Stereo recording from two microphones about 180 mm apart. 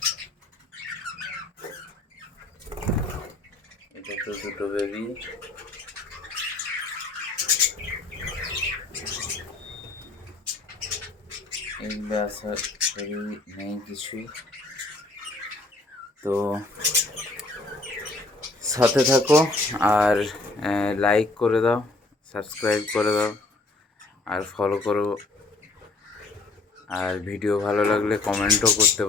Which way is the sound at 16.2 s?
10° right (ahead or behind).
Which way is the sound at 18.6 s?
20° right (ahead or behind).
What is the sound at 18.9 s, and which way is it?
Speech, 10° right (ahead or behind).